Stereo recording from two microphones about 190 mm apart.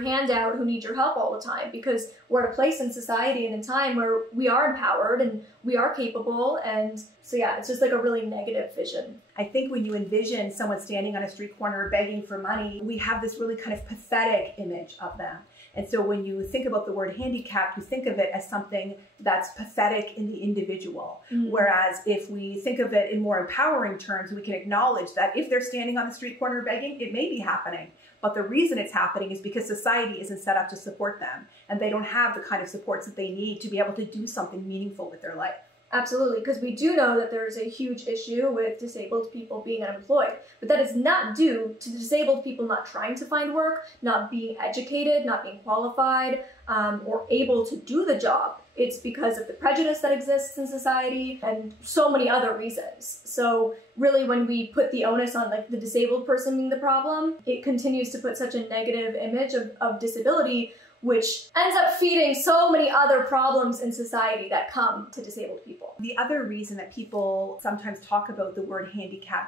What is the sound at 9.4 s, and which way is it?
A woman's voice, 10° left (ahead or behind).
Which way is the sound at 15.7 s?
10° left (ahead or behind).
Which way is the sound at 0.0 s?
20° right (ahead or behind).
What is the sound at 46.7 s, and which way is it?
A woman's voice, 15° right (ahead or behind).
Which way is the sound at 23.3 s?
15° left (ahead or behind).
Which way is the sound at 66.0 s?
10° left (ahead or behind).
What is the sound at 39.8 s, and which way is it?
A woman's voice, 15° right (ahead or behind).